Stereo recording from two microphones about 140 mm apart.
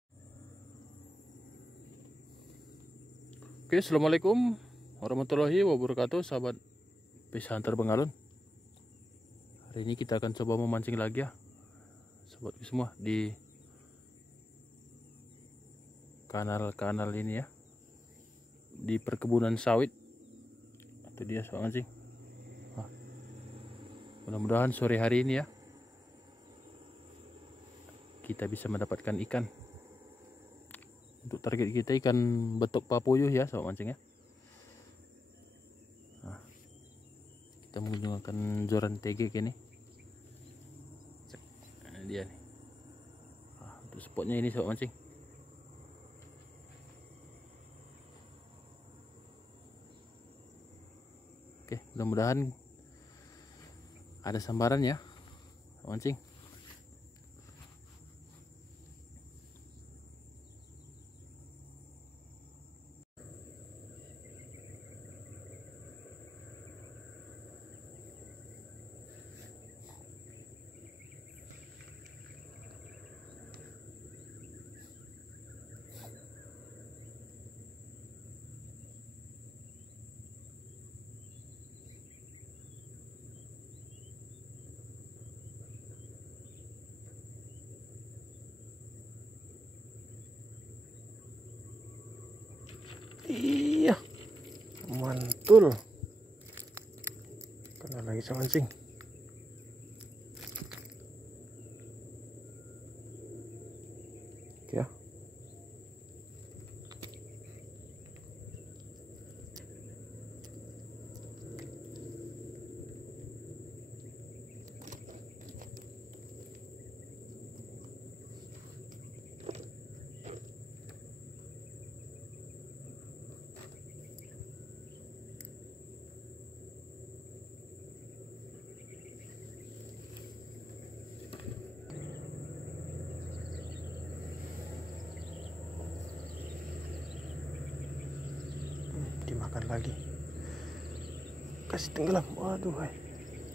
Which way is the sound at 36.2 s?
5° left (ahead or behind).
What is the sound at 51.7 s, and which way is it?
Speech, 20° left (ahead or behind).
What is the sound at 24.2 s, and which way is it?
Speech, centre (ahead or behind).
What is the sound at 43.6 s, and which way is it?
Speech, 10° left (ahead or behind).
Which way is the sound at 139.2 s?
Centre (ahead or behind).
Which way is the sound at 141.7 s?
5° right (ahead or behind).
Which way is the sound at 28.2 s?
15° left (ahead or behind).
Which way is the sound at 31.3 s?
20° left (ahead or behind).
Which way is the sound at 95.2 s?
40° right (ahead or behind).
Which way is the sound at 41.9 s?
Centre (ahead or behind).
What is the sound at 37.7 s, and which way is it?
Speech, 30° left (ahead or behind).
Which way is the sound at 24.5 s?
10° left (ahead or behind).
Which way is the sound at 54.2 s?
25° left (ahead or behind).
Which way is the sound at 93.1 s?
Centre (ahead or behind).